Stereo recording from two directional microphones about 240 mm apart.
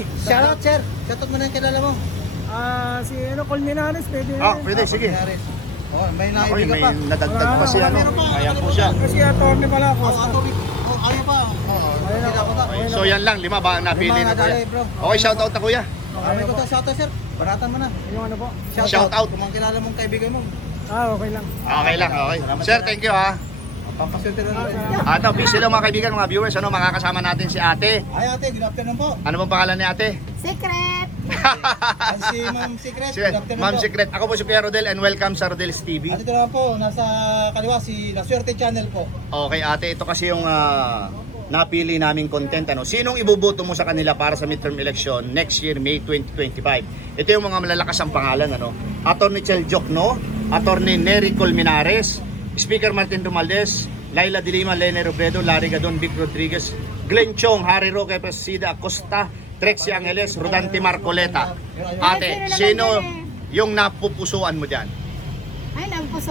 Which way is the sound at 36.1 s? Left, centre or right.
Right.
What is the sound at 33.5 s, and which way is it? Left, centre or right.
Speech, centre.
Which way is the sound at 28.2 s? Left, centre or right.
Right.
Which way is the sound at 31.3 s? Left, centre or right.
Centre.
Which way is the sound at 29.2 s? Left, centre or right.
Centre.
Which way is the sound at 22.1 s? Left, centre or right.
Centre.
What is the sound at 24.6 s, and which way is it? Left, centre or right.
Speech, centre.